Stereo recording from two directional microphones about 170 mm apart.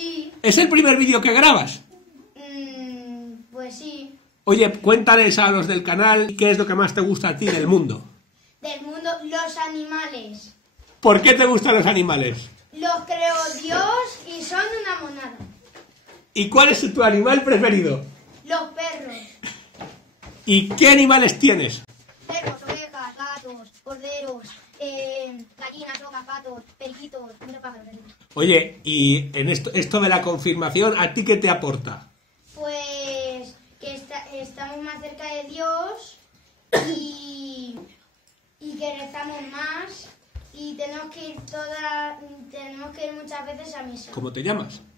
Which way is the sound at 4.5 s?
30° left (ahead or behind).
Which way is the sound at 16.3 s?
35° left (ahead or behind).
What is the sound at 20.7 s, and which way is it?
Speech, 35° left (ahead or behind).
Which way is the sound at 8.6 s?
Centre (ahead or behind).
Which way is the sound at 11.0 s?
25° left (ahead or behind).